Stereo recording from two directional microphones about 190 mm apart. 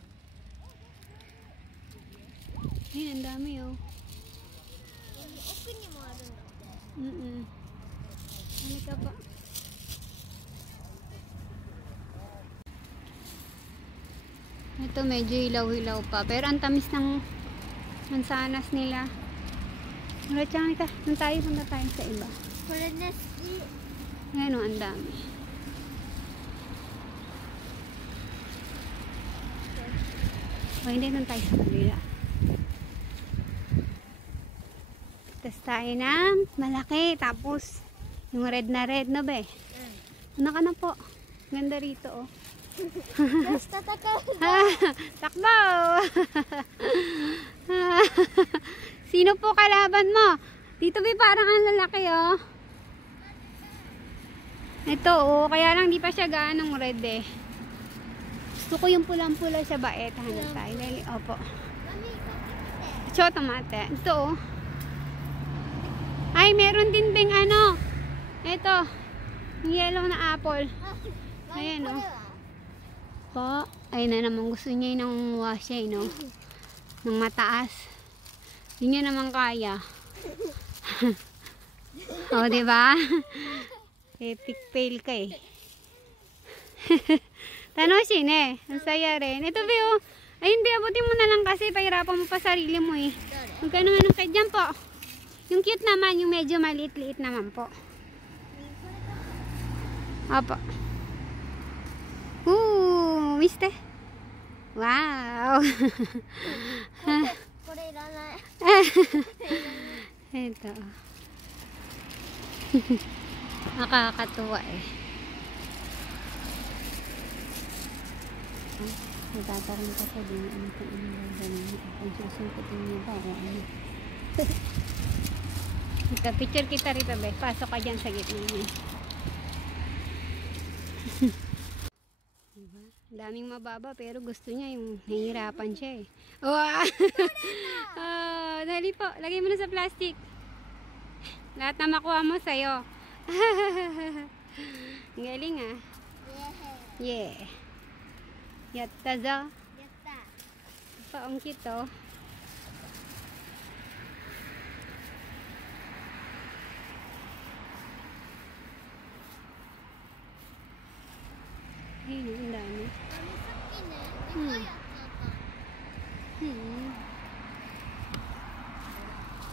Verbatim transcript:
Yun, ang dami oh. Open niyo mga doon daw. Mm-mm. Ano ka ba? Ito medyo hilaw-hilaw pa. Pero ang tamis ng mansanas nila. Wala tiyang ita. Nung tayo, punta tayo sa iba. Ayan o, ang dami. O, hindi nung tayo sa kabila. Tapos tayo ng malaki. Tapos, yung red na red na ba eh. Ano ka na po? Ganda rito oh. Basta takbo! Takbo! Sino po kalaban mo? Dito ba parang ang lalaki oh. Ito oh, kaya lang di pa siya gaanong red eh. Gusto ko yung pulang-pula siya ba eh. Tahanap tayo. Dali, opo. Cho, tomate. Ito oh. Ay, meron din bing ano. Ito. Yung yellow na apple. Ayan oh. Po. Ayun na naman. Gusto niya yung nangunguha siya no. Nang mataas. Hindi niya naman kaya. O, diba? Epic fail ka eh. Tanosin eh. Ang saya rin. Ito ba oh. Ay hindi, abutin mo na lang kasi. Pahirapan mo pa sarili mo eh. Magkano nga nung kay dyan po. Yung cute naman. Yung medyo maliit-liit naman po. Opo. Ooh, miste. Wow. Ito. Nakakatuwa eh. Nagtatarin ka pa din. Ano ko inilagay? Ang susuntutin niya ba? Ano? Ito, picture kita rito be. Pasok ka dyan sa gitna niya. Diba? Daming mababa pero gusto niya yung nahihirapan siya eh. Wow! Oh, dali po. Lagay mo na sa plastic. Lahat na makuha mo sa'yo. Galing ah. Yeah. Yatta za. Yatta. Paong kito. Ayun, ang dami. Hmm. Hmm.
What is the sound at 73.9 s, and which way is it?
Speech, 10° left (ahead or behind).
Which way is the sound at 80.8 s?
5° left (ahead or behind).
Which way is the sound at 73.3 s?
25° left (ahead or behind).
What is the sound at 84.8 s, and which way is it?
Speech, centre (ahead or behind).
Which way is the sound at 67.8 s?
55° right (ahead or behind).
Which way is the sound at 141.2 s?
Centre (ahead or behind).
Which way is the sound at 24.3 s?
10° left (ahead or behind).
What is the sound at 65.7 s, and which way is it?
Vehicle, 15° right (ahead or behind).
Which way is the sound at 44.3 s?
Centre (ahead or behind).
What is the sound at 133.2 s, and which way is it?
Speech, centre (ahead or behind).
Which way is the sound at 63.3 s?
10° left (ahead or behind).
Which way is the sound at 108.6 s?
Centre (ahead or behind).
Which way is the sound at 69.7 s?
10° left (ahead or behind).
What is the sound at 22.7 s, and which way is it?
Speech, 60° right (ahead or behind).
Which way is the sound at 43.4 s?
10° right (ahead or behind).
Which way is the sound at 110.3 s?
Centre (ahead or behind).